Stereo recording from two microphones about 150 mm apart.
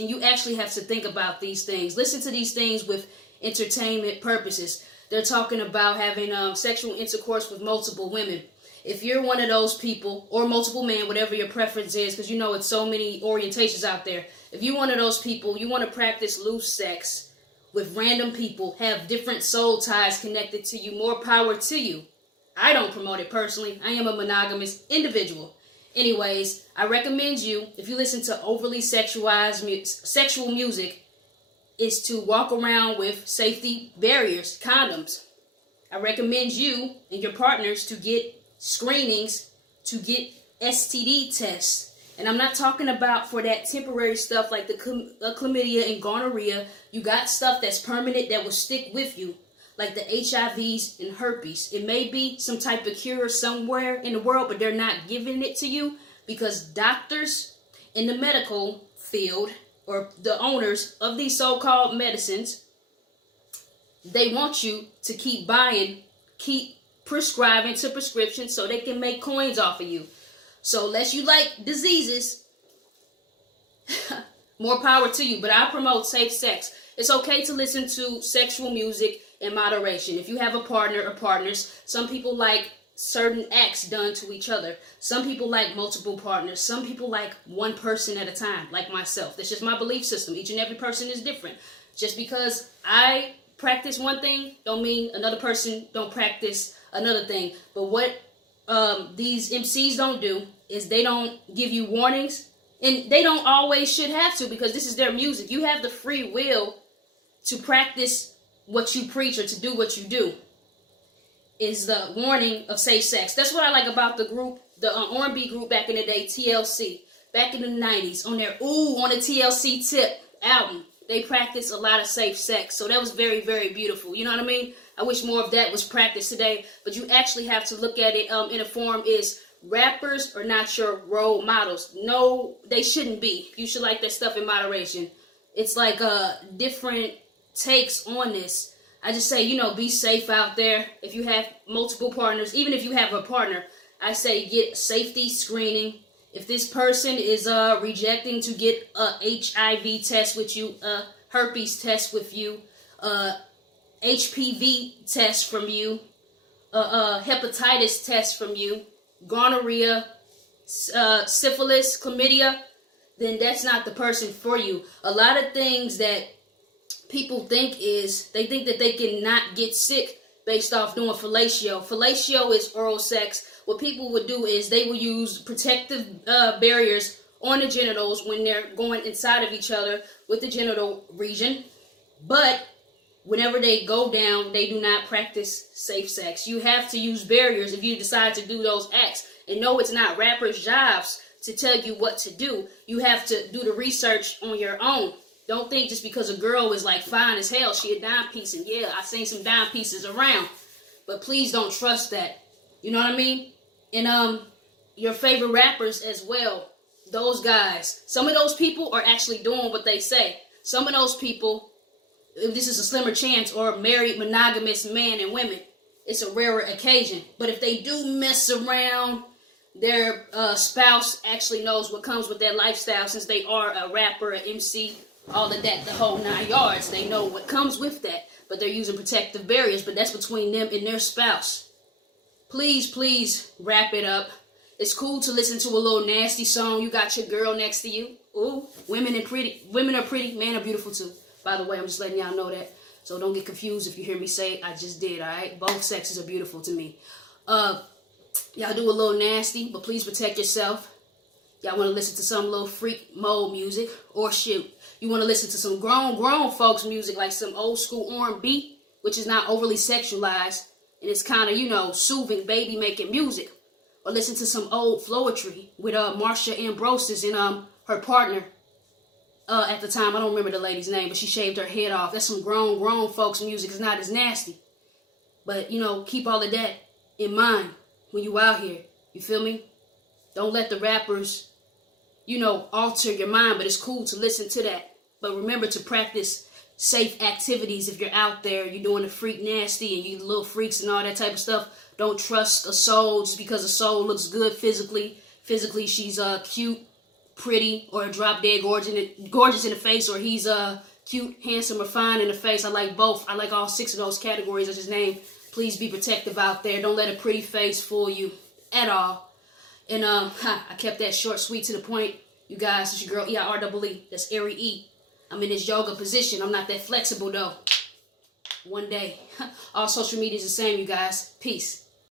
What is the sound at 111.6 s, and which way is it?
A woman's voice, 20° left (ahead or behind).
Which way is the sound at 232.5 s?
20° left (ahead or behind).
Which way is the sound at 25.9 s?
20° left (ahead or behind).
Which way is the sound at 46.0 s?
20° left (ahead or behind).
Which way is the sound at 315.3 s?
20° left (ahead or behind).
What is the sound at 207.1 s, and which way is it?
Speech, 25° left (ahead or behind).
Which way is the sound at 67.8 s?
15° left (ahead or behind).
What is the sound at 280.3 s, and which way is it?
Speech, 15° left (ahead or behind).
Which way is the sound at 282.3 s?
20° left (ahead or behind).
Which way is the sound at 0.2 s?
20° left (ahead or behind).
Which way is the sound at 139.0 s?
20° left (ahead or behind).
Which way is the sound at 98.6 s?
20° left (ahead or behind).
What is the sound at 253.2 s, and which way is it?
Speech, 20° left (ahead or behind).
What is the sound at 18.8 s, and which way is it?
Speech, 20° left (ahead or behind).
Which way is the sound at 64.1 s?
20° left (ahead or behind).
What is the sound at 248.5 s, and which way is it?
Speech, 20° left (ahead or behind).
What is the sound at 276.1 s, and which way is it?
A woman's voice, 20° left (ahead or behind).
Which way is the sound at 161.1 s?
20° left (ahead or behind).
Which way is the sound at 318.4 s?
20° left (ahead or behind).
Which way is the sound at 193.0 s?
20° left (ahead or behind).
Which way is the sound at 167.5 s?
20° left (ahead or behind).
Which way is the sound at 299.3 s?
15° left (ahead or behind).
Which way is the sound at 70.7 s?
20° left (ahead or behind).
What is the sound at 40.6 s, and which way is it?
Speech, 20° left (ahead or behind).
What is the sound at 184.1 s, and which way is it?
Speech, 15° left (ahead or behind).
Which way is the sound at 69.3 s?
25° left (ahead or behind).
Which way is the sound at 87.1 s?
20° left (ahead or behind).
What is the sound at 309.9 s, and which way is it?
Speech, 20° left (ahead or behind).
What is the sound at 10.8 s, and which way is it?
Speech, 15° left (ahead or behind).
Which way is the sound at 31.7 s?
20° left (ahead or behind).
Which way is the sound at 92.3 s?
20° left (ahead or behind).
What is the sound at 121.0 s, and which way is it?
A woman's voice, 20° left (ahead or behind).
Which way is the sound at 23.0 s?
20° left (ahead or behind).